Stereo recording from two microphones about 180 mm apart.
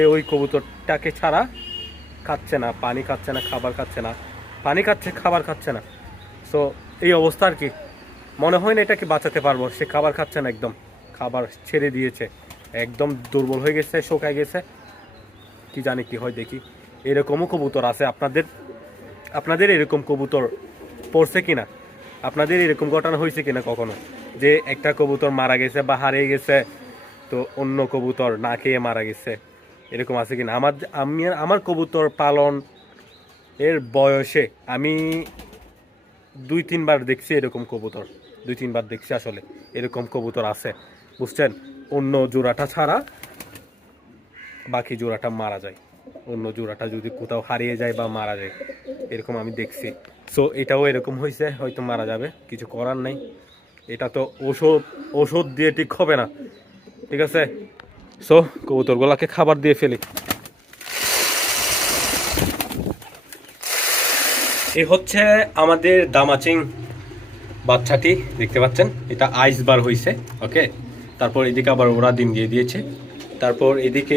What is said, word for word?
ওই কবুতরটাকে ছাড়া খাচ্ছে না, পানি খাচ্ছে না, খাবার খাচ্ছে না, পানি খাচ্ছে খাবার খাচ্ছে না। সো এই অবস্থা আর কি, মনে হয় না এটাকে বাঁচাতে পারবো। সে খাবার খাচ্ছে না, একদম খাবার ছেড়ে দিয়েছে, একদম দুর্বল হয়ে গেছে, শুকায় গেছে, কি জানি কি হয় দেখি। এরকমও কবুতর আছে, আপনাদের আপনাদের এরকম কবুতর পড়ছে কিনা, আপনাদের এরকম ঘটনা হয়েছে কিনা কখনো, যে একটা কবুতর মারা গেছে বা হারিয়ে গেছে, তো অন্য কবুতর না খেয়ে মারা গেছে, এরকম আছে কিনা? আমার আমি আমার কবুতর পালন এর বয়সে আমি দুই তিনবার দেখছি এরকম কবুতর, দুই তিনবার দেখছি আসলে এরকম কবুতর আছে, বুঝছেন? অন্য জোড়াটা ছাড়া বাকি জোড়াটা মারা যায়, অন্য জোড়াটা যদি কোথাও হারিয়ে যায় বা মারা যায়, এরকম আমি দেখছি। সো এটাও এরকম হয়েছে, হয়তো মারা যাবে, কিছু করার নাই। এটা তো ওষুধ ওষুধ দিয়ে ঠিক হবে না, ঠিক আছে? সো কবুতরগুলোকে খাবার দিয়ে ফেলি। এই হচ্ছে আমাদের দামাচিং বাচ্চাটি, দেখতে পাচ্ছেন, এটা আইস বার হয়েছে। ওকে, তারপর এদিকে আবার ওরা ডিম দিয়ে দিয়েছে, তারপর এদিকে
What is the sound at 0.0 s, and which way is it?
A man's voice, 10° left (ahead or behind).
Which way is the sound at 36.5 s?
15° left (ahead or behind).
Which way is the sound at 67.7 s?
Centre (ahead or behind).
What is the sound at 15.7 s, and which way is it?
A man's voice, 15° left (ahead or behind).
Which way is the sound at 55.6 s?
15° left (ahead or behind).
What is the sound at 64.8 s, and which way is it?
Speech, centre (ahead or behind).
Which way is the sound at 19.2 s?
15° left (ahead or behind).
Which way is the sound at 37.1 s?
15° left (ahead or behind).